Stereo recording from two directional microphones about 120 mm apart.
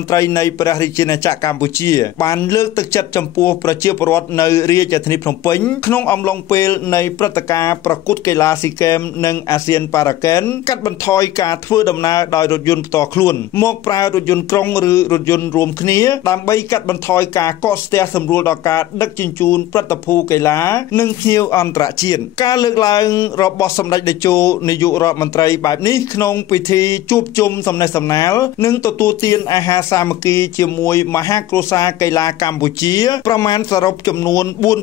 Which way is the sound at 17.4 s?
20° left (ahead or behind).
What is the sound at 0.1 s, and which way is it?
Speech, 25° left (ahead or behind).